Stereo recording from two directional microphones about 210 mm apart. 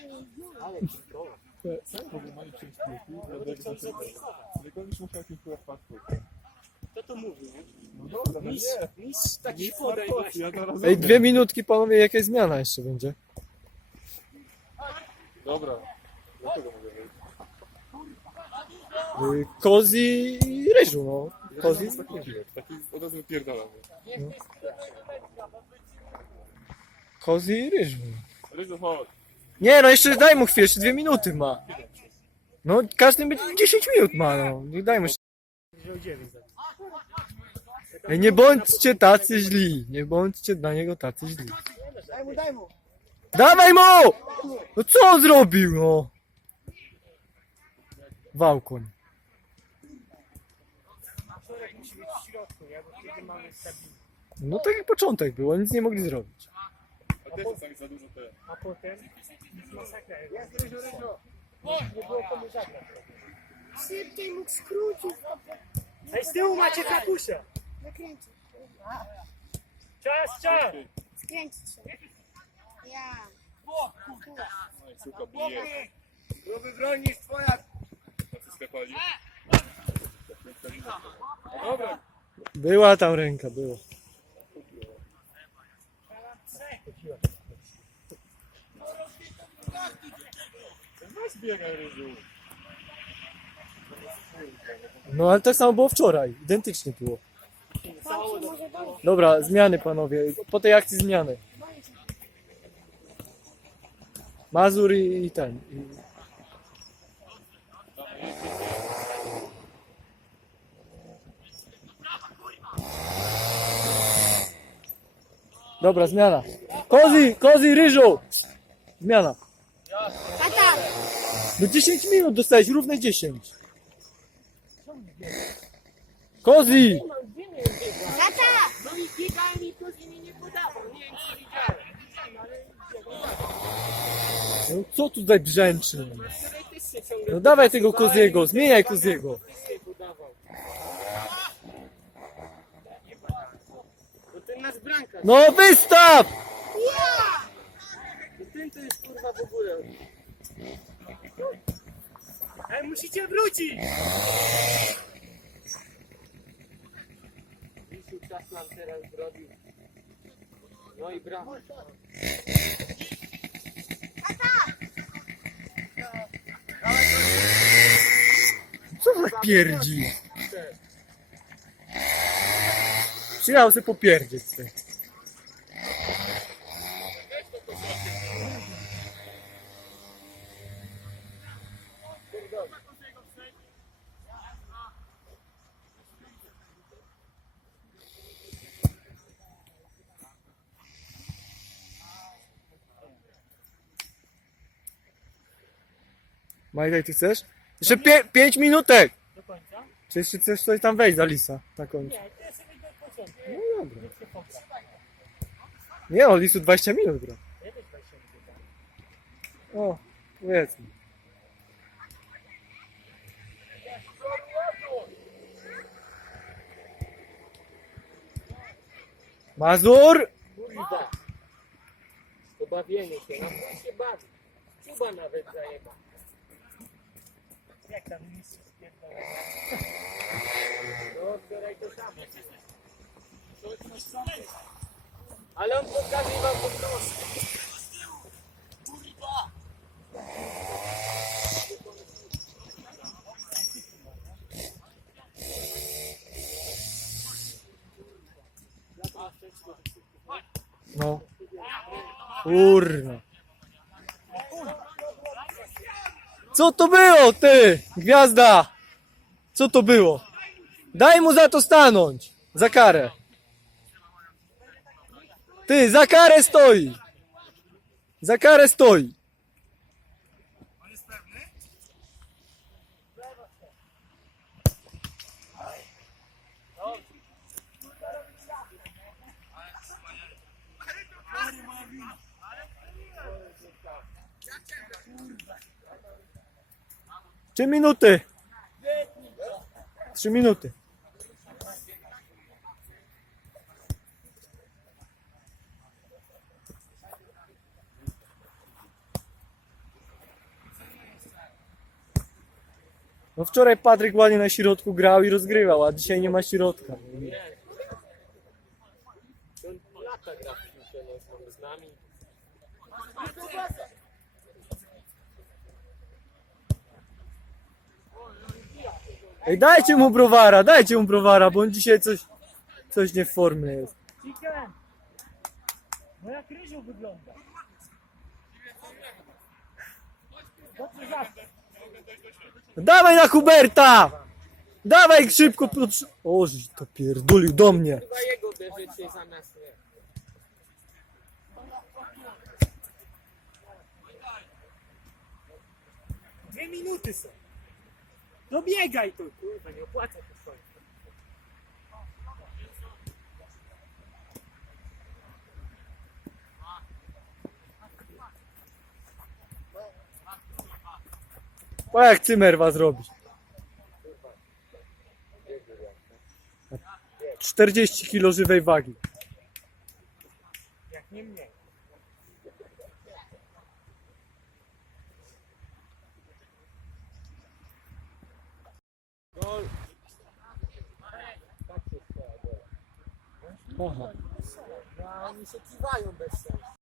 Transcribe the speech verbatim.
Sai come mai częściej tylko już muszę jakieś paszport. Kto to mówi, nie? No dobra, no nie. Nic takich podań właśnie. Ej, dwie minutki panowie, jakaś zmiana jeszcze będzie. Dobra, dlaczego mogę wejść? Kozi i ryżu, no. Kozi jest taki dziwek, taki od razu wypierdalamy. No. Kozi i ryżu. Ryżu, chodź. Nie, no jeszcze daj mu chwilę, jeszcze dwie minuty ma. No, każdy dziesięć minut ma, no. Daj mu jeszcze. Ej, nie bądźcie tacy źli. Nie bądźcie dla niego tacy źli. Daj mu, daj mu. Dawaj mu! No co on zrobił, no? Wałkoń. No tak jak początek był, oni nic nie mogli zrobić. A też czasami za dużo te. A potem masakra. Jest ryżu, ryżu. Nie było komu zagrać. Szybciej mógł skrócić. Ej, z tyłu macie kapusia. Zakręcić. Czas, czas. Skręcić się. Ja. No i suka bije. Gruby bronisz, twoja. Co sklepali? Dobra. Była tam ręka, była. No ale tak samo było wczoraj, identycznie było. Dobra, zmiany panowie, po tej akcji zmiany. Mazur i, i ten. I... Dobra, zmiana. Kozi, Kozi, ryżu! Zmiana. No dziesięć minut dostałeś, równe dziesięć. Kozi! Tata! No i biegałem i Kozi mi nie podawał, nie wiem czy widziałem. No co tutaj brzęczy? No dawaj tego Koziego, zmieniaj Koziego. No wystaw! Ja! Ten to jest kurwa w ogóle. Ej, musicie wrócić! Wisiu czas nam teraz zrobił. No i brawo. Co tak pierdzi? Przyjechał sobie popierdzieć sobie. Majtaj, ty chcesz? Jeszcze no pie pięć minutek! Do końca? Czy jeszcze chcesz coś tam wejść za lisa? Na końcu? Nie, to ja sobie do początku. No dobra. Nie, o lisu dwadzieścia minut gra. Ja też dwadzieścia minut. O, powiedzmy. Mazur! Kurwa! Pobawienie się, no się bawi. Cuba nawet zajeba. Jak tam lis spierdolę? No, wczoraj to samo. Ale on pokazywał po prostu. Kurwa! No. Kurwa. Co to było, ty? Gwiazda! Co to było? Daj mu za to stanąć! Za karę! Ty, za karę stoi! Za karę stoi! On jest pewny? Trzy minuty! Trzy minuty! No wczoraj Patryk ładnie na środku grał i rozgrywał, a dzisiaj nie ma środka. Nie. On lata gra w piłkę nożną z nami. Ej, dajcie mu browara, dajcie mu browara, bo on dzisiaj coś, coś nie w formie jest. Chicken! No jak ryżu wygląda. Dawaj na Huberta! Dawaj szybko! O, żeś to pierdolił do mnie. Chyba jego bierzecie zamiast mnie. Dwie minuty są. No biegaj tu, kurwa, nie opłaca się stoi. O, jak Cymer was robić? czterdzieści kilo żywej wagi. Jak nie mniej. Aha. No, oni się kiwają bez sensu.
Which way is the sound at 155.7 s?
50° right (ahead or behind).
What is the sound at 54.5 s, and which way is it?
Speech, 5° left (ahead or behind).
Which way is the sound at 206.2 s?
5° left (ahead or behind).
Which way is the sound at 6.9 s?
40° left (ahead or behind).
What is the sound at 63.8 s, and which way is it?
Speech, 15° right (ahead or behind).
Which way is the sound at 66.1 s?
45° left (ahead or behind).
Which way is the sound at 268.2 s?
Centre (ahead or behind).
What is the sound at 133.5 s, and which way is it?
Spray, 35° left (ahead or behind).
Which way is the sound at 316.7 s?
Centre (ahead or behind).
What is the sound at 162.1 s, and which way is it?
Music, 45° right (ahead or behind).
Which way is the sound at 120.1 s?
10° right (ahead or behind).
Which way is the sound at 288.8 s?
35° right (ahead or behind).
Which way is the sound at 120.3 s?
25° right (ahead or behind).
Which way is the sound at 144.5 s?
45° left (ahead or behind).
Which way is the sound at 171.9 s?
50° right (ahead or behind).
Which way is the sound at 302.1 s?
10° right (ahead or behind).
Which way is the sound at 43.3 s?
10° left (ahead or behind).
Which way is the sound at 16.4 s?
40° left (ahead or behind).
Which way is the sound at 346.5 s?
45° left (ahead or behind).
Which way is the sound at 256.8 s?
Centre (ahead or behind).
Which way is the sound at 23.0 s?
45° left (ahead or behind).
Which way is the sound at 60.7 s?
35° left (ahead or behind).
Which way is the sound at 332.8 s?
Centre (ahead or behind).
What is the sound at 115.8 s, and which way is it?
Speech, 15° left (ahead or behind).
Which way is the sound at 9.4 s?
50° left (ahead or behind).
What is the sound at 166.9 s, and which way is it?
Snoring, 50° right (ahead or behind).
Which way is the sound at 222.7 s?
45° left (ahead or behind).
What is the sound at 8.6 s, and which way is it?
Speech, 30° left (ahead or behind).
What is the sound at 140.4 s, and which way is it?
Snoring, 15° right (ahead or behind).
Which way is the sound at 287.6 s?
Centre (ahead or behind).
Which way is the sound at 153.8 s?
20° right (ahead or behind).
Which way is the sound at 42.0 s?
40° left (ahead or behind).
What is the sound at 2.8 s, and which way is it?
Speech, 45° right (ahead or behind).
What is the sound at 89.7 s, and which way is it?
Speech, 45° right (ahead or behind).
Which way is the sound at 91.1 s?
25° left (ahead or behind).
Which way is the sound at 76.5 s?
35° left (ahead or behind).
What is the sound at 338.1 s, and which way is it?
Speech, 40° left (ahead or behind).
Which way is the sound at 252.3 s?
5° right (ahead or behind).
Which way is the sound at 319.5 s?
10° left (ahead or behind).